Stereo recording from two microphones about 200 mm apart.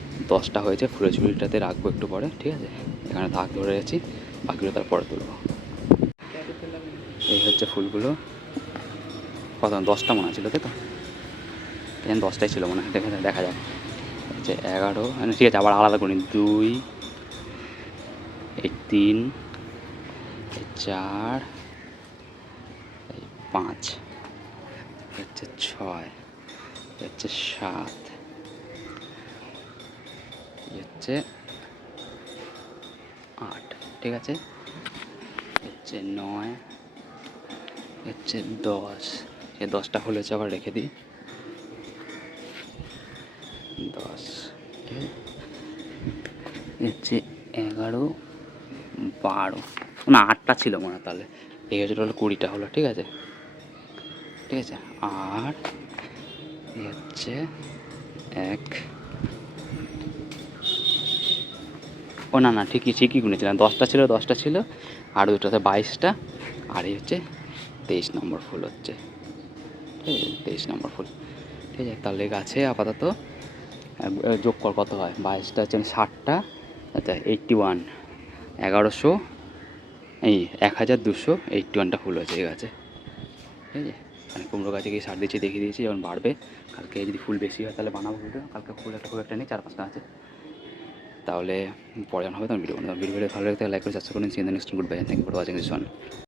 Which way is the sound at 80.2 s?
Centre (ahead or behind).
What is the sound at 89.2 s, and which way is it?
Speech, 5° left (ahead or behind).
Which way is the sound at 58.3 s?
5° right (ahead or behind).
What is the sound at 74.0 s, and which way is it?
Speech, 20° left (ahead or behind).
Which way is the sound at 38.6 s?
Centre (ahead or behind).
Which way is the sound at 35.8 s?
5° right (ahead or behind).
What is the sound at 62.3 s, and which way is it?
Speech, 5° left (ahead or behind).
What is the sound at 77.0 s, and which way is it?
Speech, 10° left (ahead or behind).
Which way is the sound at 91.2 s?
Centre (ahead or behind).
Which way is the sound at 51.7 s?
Centre (ahead or behind).